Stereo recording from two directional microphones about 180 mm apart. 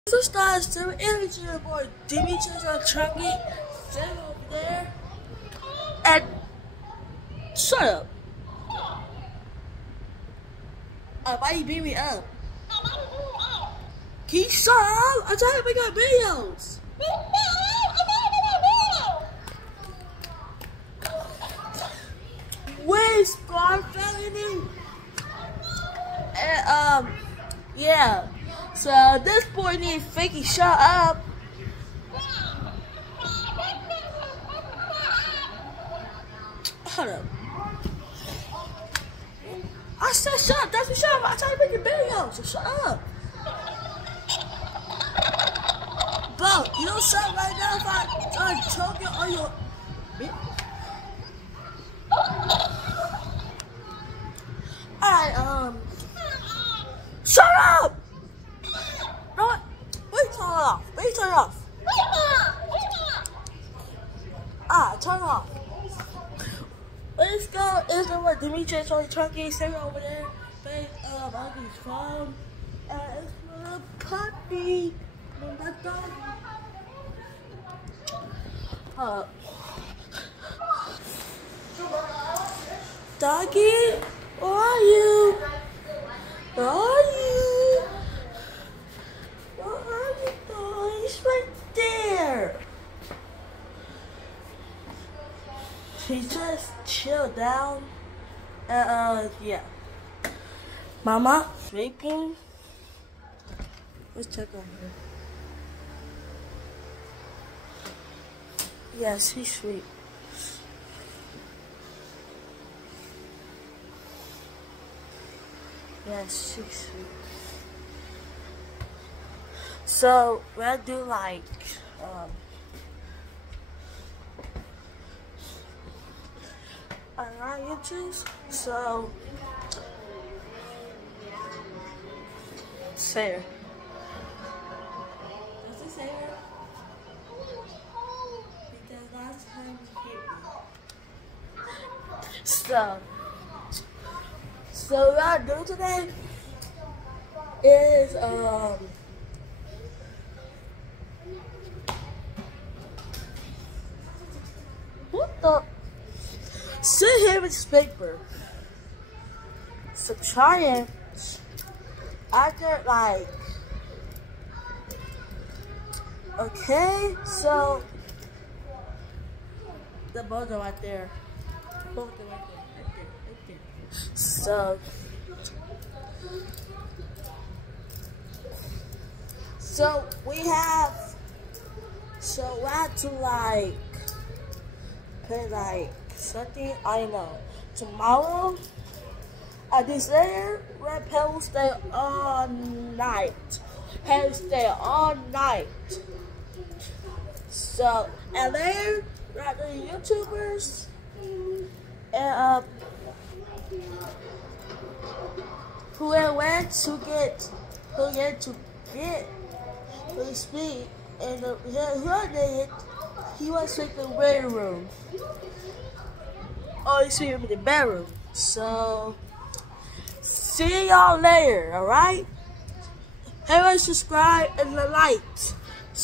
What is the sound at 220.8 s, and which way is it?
A woman's voice, 15° right (ahead or behind).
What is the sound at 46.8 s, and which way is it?
Speech, 15° right (ahead or behind).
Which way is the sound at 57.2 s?
5° left (ahead or behind).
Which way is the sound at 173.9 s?
25° left (ahead or behind).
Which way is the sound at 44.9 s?
20° left (ahead or behind).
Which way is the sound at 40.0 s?
Centre (ahead or behind).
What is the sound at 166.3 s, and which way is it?
Speech, 15° left (ahead or behind).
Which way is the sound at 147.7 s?
20° left (ahead or behind).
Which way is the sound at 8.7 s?
25° left (ahead or behind).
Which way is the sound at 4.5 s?
30° right (ahead or behind).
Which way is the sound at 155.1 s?
20° left (ahead or behind).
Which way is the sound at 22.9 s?
20° left (ahead or behind).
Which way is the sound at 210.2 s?
5° left (ahead or behind).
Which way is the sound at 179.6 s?
20° left (ahead or behind).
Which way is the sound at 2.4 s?
15° left (ahead or behind).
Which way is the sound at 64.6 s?
15° right (ahead or behind).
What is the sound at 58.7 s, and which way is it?
Chicken, 30° left (ahead or behind).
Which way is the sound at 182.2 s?
15° left (ahead or behind).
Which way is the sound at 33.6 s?
25° left (ahead or behind).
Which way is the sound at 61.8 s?
25° left (ahead or behind).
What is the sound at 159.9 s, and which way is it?
A woman's voice, 10° left (ahead or behind).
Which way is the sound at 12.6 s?
35° left (ahead or behind).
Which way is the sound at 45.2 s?
20° left (ahead or behind).